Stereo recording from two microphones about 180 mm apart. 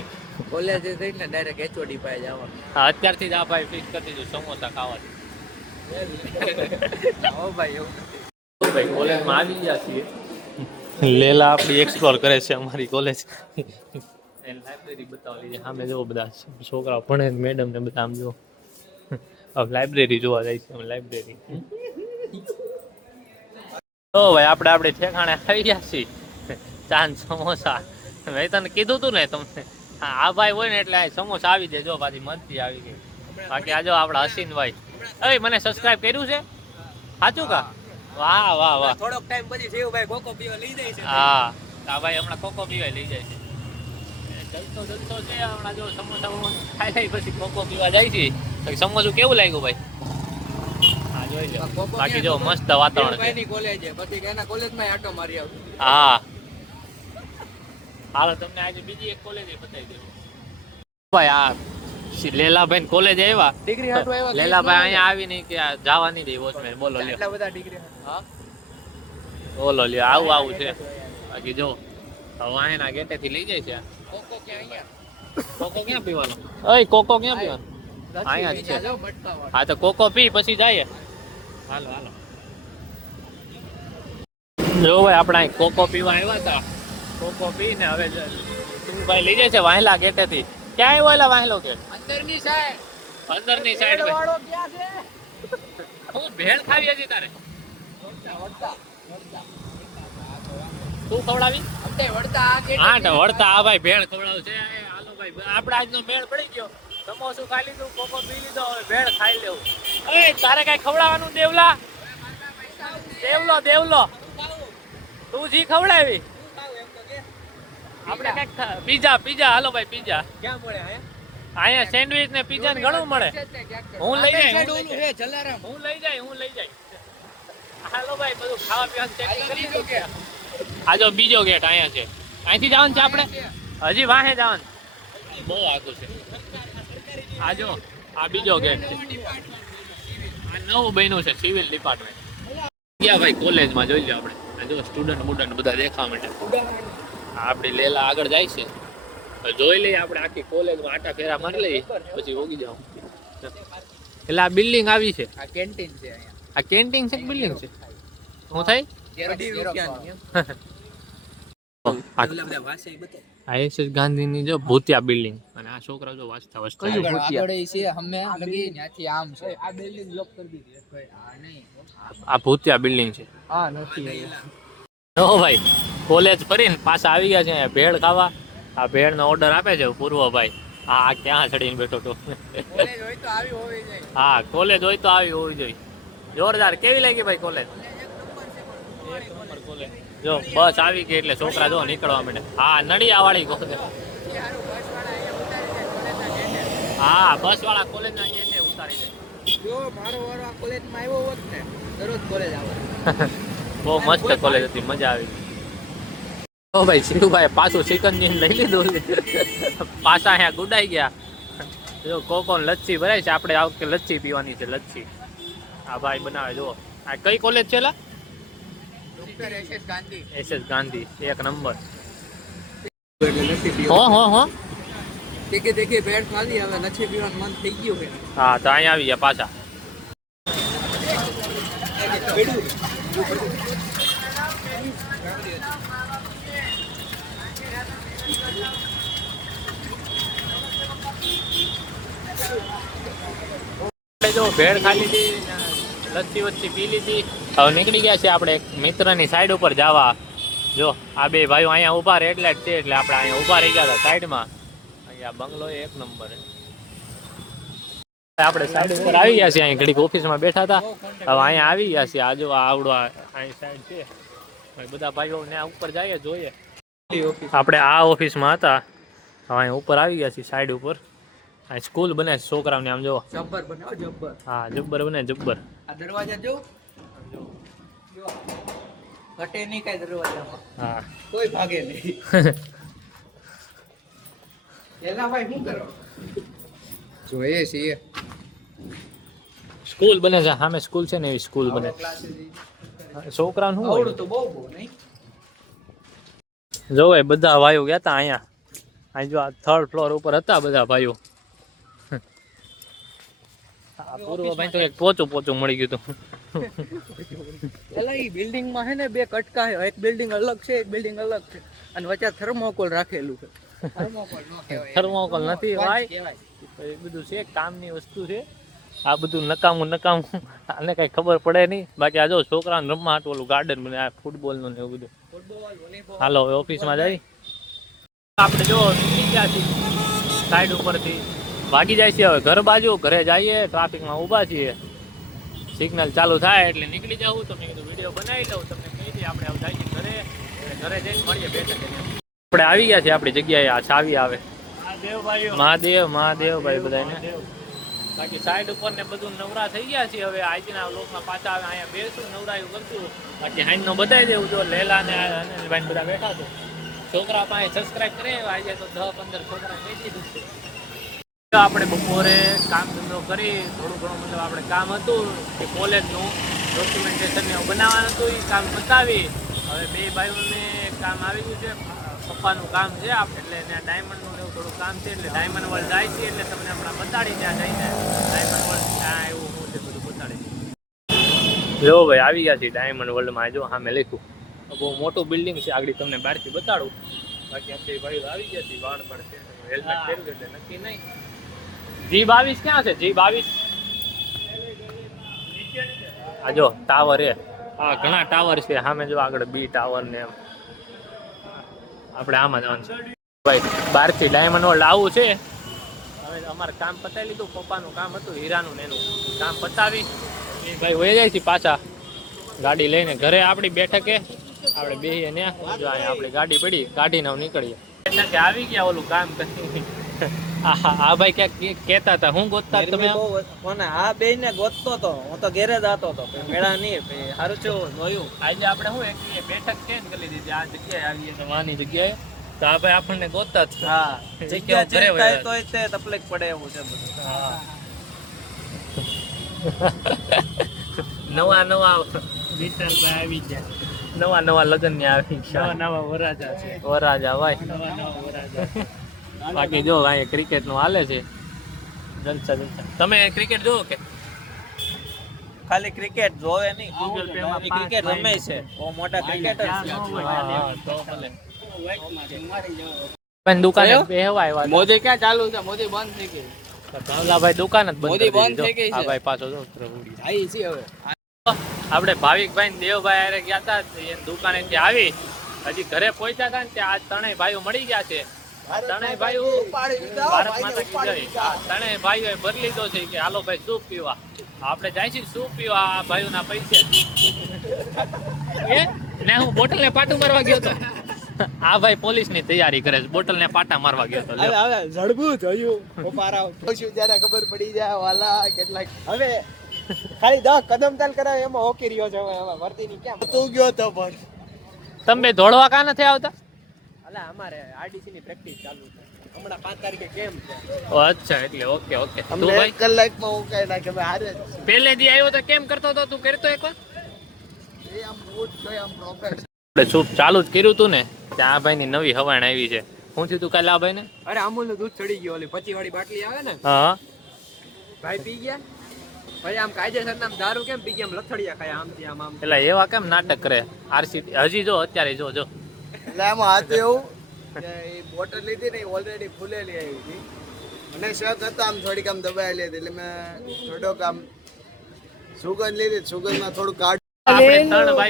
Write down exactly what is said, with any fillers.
College જઈને direct HOD પાસે જવાનું. હા અત્યારથી જ આ ભાઈ ફિક્સ કરી દીધું સમોસા ખાવાનું. હો ભાઈ એવું નથી ભાઈ. કોલેજમાં આવી ગયા છીએ. લેલા આપણી એક્સપ્લોર કરે છે અમારી કોલેજ. લાઇબ્રેરી બતાવી લીધી. સામે જો બધા છોકરાઓ ભણે મેડમ ને બધા આમ જો હવે લાઇબ્રેરી જોવા જાય છે. લાઇબ્રેરી તો ભાઈ આપણે આપણે ઠેકાણે આવી ગયા છીએ. ચાંદ સમોસા મેં તને કીધું તું ને તમને. હા આ ભાઈ હોય ને એટલે સમોસા આવી જાય. જો પાછી મસ્તી આવી ગઈ. બાકી આ જો આપણા હસીનભાઈ હવે મને સબસ્ક્રાઇબ કર્યું છે સાચું કા? વાહ વાહ વાહ. થોડોક ટાઈમ પછી શિવભાઈ કોકો પીવા લઈ જાય છે. હા આ ભાઈ હમણાં કોકો પીવા લઈ જાય છે. જલસો જલસો છે હમણાં. જો સમોસા ખાઈ લઈ પછી કોકો પીવા જાય છે. સમોસું કેવું લાગ્યું ભાઈ? હા જોઈ લો. બાકી જો મસ્ત વાતાવરણ છે. કોલેજ છે પછી એના કોલેજમાં આટો મારી આવ. હા હાલો તમને આજે બીજી એક કોલેજ બતાવી દઉં ભાઈ. આ લેલાભાઈ કોલેજ આવ્યા ડિગ્રી હાટુ આવ્યા. લેલાભાઈ અહીંયા આવી નહીં કે જવા નહીં દે વોચમેન. બોલો લ્યો એટલા બધા ડિગ્રી. હા બોલો લ્યો આવું આવું છે. બાકી જો હવે અહીંના ગેટેથી લઈ જાય છે. કોકો ક્યાં અહીંયા? કોકો ક્યાં પીવાનો? ઓય કોકો ક્યાં પીવાનો? અહીંયા જ છે. હા તો કોકો પી પછી જાય. હાલો હાલો જો ભાઈ આપણે અહીં કોકો પીવા આવ્યા હતા. કોકો પીને હવે ભાઈ લઈ જાય છે વાહેલા ગેટેથી. ક્યાં આવ્યો એલા વાહેલો કે? અંદરની સાઈડ. અંદરની સાઈડ વાળો ક્યાં છે? હું ભેળ ખાવી હતી તારે? વડતા વડતા વડતા. તું ખવડાવી? અમને વડતા આ ગેટ. હા તો વડતા આ ભાઈ ભેળ ખવડાવ છે. હાલો ભાઈ આપણે આજનો મેળ પડી ગયો. સમોસું ખાઈ લીધું, કોકો પી લીધો, હવે ભેળ ખાઈ લેવું. એ તારે કઈ ખવડાવવાનું દેવલા? દેવલો દેવલો તું જી ખવડાવી. આપણે કઈક પીઝા પીઝા. હાલો ભાઈ પીઝા ક્યાં મળે? અહીંયા સેન્ડવિચ ને પીઝા ને ઘણું મળે. હું લઈ જાય હું લઈ જાય હું લઈ જાય. હાલો ભાઈ બધું ખાવા પીવાનું ચેક કરી દો કે આ જો બીજો ગેટ અહીંયા છે. અહીંથી જવાનું છે આપણે. હજી વાહે જવાનું બહુ આગું છે. આ જો આ બીજો ગેટ છે. આ નવું બન્યું છે સિવિલ ડિપાર્ટમેન્ટ. ગયા ભાઈ કોલેજમાં જોઈ લો આપણે. જો સ્ટુડન્ટ બુડન્ટ બધા દેખાવા માટે. આપડી લેલા આગળ જાય છે. જોઈ લઈએ આપણે આખી કોલેજમાં આટા ફેરા મારી લઈએ પછી ઓગી જાવ. એટલે આ બિલ્ડિંગ આવી છે. આ કેન્ટીન છે અહીંયા. આ કેન્ટીન છે કે બિલ્ડિંગ છે? શું થાય? આઈએસએસ ગાંધીની જો ભૂતિયા બિલ્ડિંગ. અને આ છોકરા જો વાંચતા વાંચતા આગળ છે. અમે લગી ત્યાંથી આમ છે. આ બિલ્ડિંગ બ્લોક કરી દીધી ભાઈ. આ નહીં આ ભૂતિયા બિલ્ડિંગ છે. હા નથી નો ભાઈ. કોલેજ ફરીને પાછા આવી ગયા છે ભેળ ખાવા. આ ભેળ નો ઓર્ડર આપે છે પૂર્વભાઈ. હા ક્યાં ચડીને બેઠો તો. હા કોલેજ હોય તો આવી હોવી જોઈએ. જોરદાર. કેવી લાગી ભાઈ કોલેજ? જો બસ આવી ગઈ એટલે છોકરા જો નીકળવા માંડે. હા નડિયા વાળી કોલેજ. હા બસ વાળા કોલેજ ના ગેટે ઉતારી જાય. જો મારો વારો આ કોલેજમાં આવ્યો હોત ને દરરોજ કોલેજ આવે. બહુ મસ્ત કોલેજ હતી. મજા આવી. ઓ ભાઈ શિવભાઈ પાછું ચિકન લઈ લીધું. પાછા અહીંયા ગુડાઈ ગયા. જો કોકો લચ્છી ભરાય છે. આપણે આ વખતે લચ્છી પીવાની છે. લચ્છી આ ભાઈ બનાવે. જો આ કઈ કોલેજ છે? લા doctor SS Gandhi. SS Gandhi એક નંબર. હો હો હો દેખે દેખે ભેળ ખાલી. હવે લચ્છી પીવાનું મન થઈ ગયું છે. હા તો અહીંયા આવી ગયા પાછા. જો ભેળ ખાલી હતી, લચ્છી વચ્ચી પી લીધી. હવે નીકળી ગયા છે આપણે એક મિત્રની સાઈડ ઉપર જવા. જો આ બે ભાઈઓ અહીંયા ઊભા રહે એટલે જ છે. એટલે આપણે અહીંયા ઊભા રહી ગયા હતા સાઈડમાં. અહીંયા બંગલો એક નંબર. આપણે સાઈડ ઉપર આવી ગયા છીએ. અહીં ઘડીક ઓફિસમાં બેઠા હતા. હવે અહીંયા આવી ગયા છીએ. આ જો આવડો અહીં સાઈડ છે. બધા ભાઈઓ ને ઉપર જઈએ જોઈએ. આપણે આ ઓફિસમાં હતા. હવે અહીં ઉપર આવી ગયા છીએ સાઈડ ઉપર. સ્કૂલ બને છોકરાઓને. આમ જો જબ્બર બનાવો જબ્બર. હા જબ્બર બને જબ્બર. આ દરવાજા જો જો કટે નહીં કઈ દરવાજામાં. હા કોઈ ભાગે નહીં. એલા ભાઈ શું કરો? જોઈએ છીએ સ્કૂલ બને છે સામે સ્કૂલ છે ને એવી સ્કૂલ બને છોકરાને શું આવડું તો બહુ બહુ નહીં જો ભાઈ બધા ભાઈઓ ગયા હતા અહીંયા અહીં જો આ થર્ડ ફ્લોર ઉપર હતા બધા ભાઈઓ પૂર્વ ભાઈ તો એક પોચું પોચું મળી ગયું હતું એટલે એ બિલ્ડિંગ માં છે ને બે કટકા છે એક બિલ્ડિંગ અલગ છે એક બિલ્ડિંગ અલગ છે અને વચ્ચે થર્મોકોલ રાખેલું છે થર્મોકોલ નો કહેવાય થર્મોકોલ નથી ભાઈ એ બધું છે કામની વસ્તુ છે આ બધું નકામું નકામું આને કઈ ખબર પડે નહીં બાકી આ જો છોકરાને રમવા હાટું ઓલું ગાર્ડન બને આ ફૂટબોલ નું ને એવું બધું હાલો ઓફિસ માં જઈ આપણે જો સાઈડ ઉપરથી ભાગી જાય છે હવે ઘર બાજુ ઘરે જઈએ ટ્રાફિકમાં ઊભા છીએ સિગ્નલ ચાલુ થાય એટલે નીકળી જવું તો મેં કીધું વિડીયો બનાવી લઉં તમને કહી દઈએ આપણે જઈએ ઘરે ઘરે જઈને મળીએ બે સેકન્ડ આપણે આવી ગયા છીએ આપણી જગ્યાએ આ ચાવી આવે મહાદેવ મહાદેવ ભાઈ બધાને બાકી સાઈડ ઉપર ને બધું નવરા થઈ ગયા છે હવે આજના લોકમાં પાછા આવે અહીંયા બેસું નવરાયું કરશું બાકી હાઈનો બતાવી દેવું જો લેલા ને ભાઈ બધા બેઠા છે છોકરા પાસે સબસ્ક્રાઈબ કરે આજે તો દસ પંદર છોકરા કહી દીધું છે આપણે બપોરે કામ ધંધો કરી થોડું ઘણું મતલબ આપણે કામ હતું કે કોલેજનું ડોક્યુમેન્ટેશન ને બનાવવાનું હતું એ કામ બતાવી હવે બે ભાઈઓને કામ આવી ગયું છે પપ્પાનું કામ છે એટલે ત્યાં ડાયમંડનું એવું થોડું કામ છે એટલે ડાયમંડ વર્લ્ડ જાય છે એટલે તમને હમણાં બતાડી ત્યાં જઈને ડાયમંડ વર્લ્ડ ત્યાં એવું શું છે બધું બતાડી જો ભાઈ આવી ગયા છે ડાયમંડ વર્લ્ડમાં જો હા મેં લખ્યું બહુ મોટું બિલ્ડિંગ છે આગળ તમને બહારથી બતાડું બાકી આપણે ભાઈઓ આવી ગયા છે વાળ પણ છે હેલ્મેટ પહેર્યું એટલે નક્કી નહીં જી બાવીસ ક્યાં છે જી બાવીસ આ જો ટાવર એ હા ઘણા ટાવર છે સામે જો આગળ બી ટાવર ને એમ આપણે આમાં જવાનું છે ભાઈ બહારથી ડાયમંડ વર્લ્ડ આવું છે હવે અમારે કામ પતાવી લીધું પપ્પાનું કામ હતું હીરાનું ને એનું કામ પતાવી એ ભાઈ વહી જાય છે પાછા ગાડી લઈને ઘરે આપણી બેઠકે આપણે બેહીએ ને જો અહીંયા આપણી ગાડી પડી ગાડીને નીકળીએ બેઠકે આવી ગયા ઓલું કામ કરી હા ભાઈ ક્યાંક કહેતા હતા હું ગોતતા તમે કોને હા બે ને ગોતતો તો હું તો ઘેરે જ આતો હતો મેળા નહીં સારું છે જોયું આજે આપણે શું એક બેઠક ચેન્જ કરી દીધી આ જગ્યાએ આવીએ તો વાની જગ્યાએ તો આ ભાઈ આપણને ગોતતા જ હા જગ્યા ચેન્જ થાય તોય તે તકલીફ પડે એવું છે બધું હા નવા નવા વિશાલભાઈ આવી ગયા નવા નવા લગ્ન ને આવી ગયા નવા વરાજા છે વરાજા ભાઈ નવા નવા વરાજા બાકી જો અહીંયા ક્રિકેટ નું હાલે છે જલસા જલસા તમે ક્રિકેટ જોવો કે ખાલી ક્રિકેટ જોવે નહીં ગૂગલ પે માં ક્રિકેટ રમે છે બહુ મોટા ક્રિકેટર છે હા તો ભલે પણ દુકાને બેહવા આવ્યા મોદી ક્યાં ચાલુ છે મોદી બંધ થઈ ગઈ ભાઈ દુકાન જ મોદી બંધ થઈ ગઈ છે હા ભાઈ પાછો જો જાય છે હવે આપણે ભાવિકભાઈ દેવભાઈ આરે ગયા હતા એ દુકાને થી આવી હજી ઘરે પહોંચ્યા હતા ને ત્યાં આજ ત્રણેય ભાઈઓ મળી ગયા છે ત્રણેય ભાઈઓ ભારત માતા કી જય ત્રણેય ભાઈઓએ ભરી લીધો છે કે હાલો ભાઈ સૂપ પીવા આપણે જાય છે સૂપ પીવા આ ભાઈઓના પૈસે એ ને હું બોટલ ને પાટું મારવા ગયો હતો આ ભાઈ પોલીસ ની તૈયારી કરે છે બોટલ ને પાટા મારવા ગયો હતો હવે ઝડબું જોયું ઓપારા પછી જયારે ખબર પડી જાય વાલા કેટલા હવે ખાલી દસ કદમ ચાલ કરાવે એમાં હોકી રહ્યો છે હવે વર્તી ની ક્યાં તું ગયો તો પણ તમે દોડવા કા નથી આવતા અલા અમારે આરડીસી ની પ્રેક્ટિસ ચાલુ છે હમણાં પાંચ તારીખે કેમ છે ઓ અચ્છા એટલે ઓકે ઓકે તું ભાઈ કલાકમાં હું કહી નાખે ભાઈ હારે પહેલે દી આવ્યો તો કેમ કરતો તો તું કરતો એકવાર એ આમ મૂડ છે આમ પ્રોફેશનલ આપણે સૂપ ચાલુ જ કર્યું તું ને ત્યાં ભાઈ ની નવી હવાણ આવી છે શું થયું તું કાલે આ ભાઈ ને અરે અમૂલ નું દૂધ ચડી ગયું ઓલી પચી વાળી બાટલી આવે ને હા ભાઈ પી ગયા ભાઈ આમ કાયદેસર નામ દારૂ કેમ પી ગયા આમ લથડિયા ખાય આમ થી આમ આમ એટલે એવા કેમ નાટક કરે આરસી હજી જો અત્યારે જો જો એટલે આમાં હાથ એવું કે એ બોટલ લીધી ને ઓલરેડી ફૂલેલી આવી હતી મને શક હતો આમ થોડીક આમ દબાયેલી હતી એટલે મેં થોડોક આમ સુગંધ લીધી સુગંધમાં થોડું કાઢ આપણે ત્રણ ભાઈ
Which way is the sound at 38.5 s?
30° left (ahead or behind).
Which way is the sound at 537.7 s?
10° right (ahead or behind).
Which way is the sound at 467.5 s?
5° right (ahead or behind).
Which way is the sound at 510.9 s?
45° left (ahead or behind).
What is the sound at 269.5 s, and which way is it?
Speech, 15° left (ahead or behind).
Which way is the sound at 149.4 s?
45° right (ahead or behind).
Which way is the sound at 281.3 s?
55° right (ahead or behind).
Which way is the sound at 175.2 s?
25° left (ahead or behind).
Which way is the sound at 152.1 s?
30° right (ahead or behind).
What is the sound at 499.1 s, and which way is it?
Speech, 20° right (ahead or behind).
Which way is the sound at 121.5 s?
10° left (ahead or behind).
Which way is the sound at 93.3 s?
40° right (ahead or behind).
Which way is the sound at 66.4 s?
60° right (ahead or behind).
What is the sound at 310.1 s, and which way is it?
Speech, 25° right (ahead or behind).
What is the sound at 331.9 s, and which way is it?
Speech, 10° left (ahead or behind).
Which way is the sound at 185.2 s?
15° left (ahead or behind).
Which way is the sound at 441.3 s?
60° left (ahead or behind).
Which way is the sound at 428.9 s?
15° right (ahead or behind).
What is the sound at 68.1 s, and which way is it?
Speech, 30° left (ahead or behind).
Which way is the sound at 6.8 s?
45° left (ahead or behind).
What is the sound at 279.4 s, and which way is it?
Speech, centre (ahead or behind).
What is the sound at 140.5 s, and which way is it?
Speech, 55° right (ahead or behind).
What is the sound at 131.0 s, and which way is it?
Speech, 30° right (ahead or behind).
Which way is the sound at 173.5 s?
30° right (ahead or behind).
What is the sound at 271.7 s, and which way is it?
Speech, 40° left (ahead or behind).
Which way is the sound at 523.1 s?
15° left (ahead or behind).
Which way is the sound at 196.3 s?
40° right (ahead or behind).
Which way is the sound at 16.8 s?
45° left (ahead or behind).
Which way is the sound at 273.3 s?
15° right (ahead or behind).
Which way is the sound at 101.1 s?
25° left (ahead or behind).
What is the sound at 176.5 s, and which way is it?
Speech, 50° left (ahead or behind).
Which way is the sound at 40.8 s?
5° left (ahead or behind).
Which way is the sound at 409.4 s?
Centre (ahead or behind).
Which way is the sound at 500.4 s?
25° right (ahead or behind).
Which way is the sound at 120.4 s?
20° left (ahead or behind).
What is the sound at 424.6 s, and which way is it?
Speech, 15° left (ahead or behind).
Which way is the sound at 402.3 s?
50° left (ahead or behind).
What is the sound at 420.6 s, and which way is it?
Speech, 30° right (ahead or behind).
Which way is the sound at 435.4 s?
10° right (ahead or behind).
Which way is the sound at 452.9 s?
45° left (ahead or behind).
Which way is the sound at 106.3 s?
15° left (ahead or behind).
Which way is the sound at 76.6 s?
25° right (ahead or behind).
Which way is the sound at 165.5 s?
70° right (ahead or behind).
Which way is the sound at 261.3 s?
15° left (ahead or behind).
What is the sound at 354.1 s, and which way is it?
Speech, 15° left (ahead or behind).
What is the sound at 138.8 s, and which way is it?
Speech, 50° left (ahead or behind).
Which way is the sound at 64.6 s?
5° right (ahead or behind).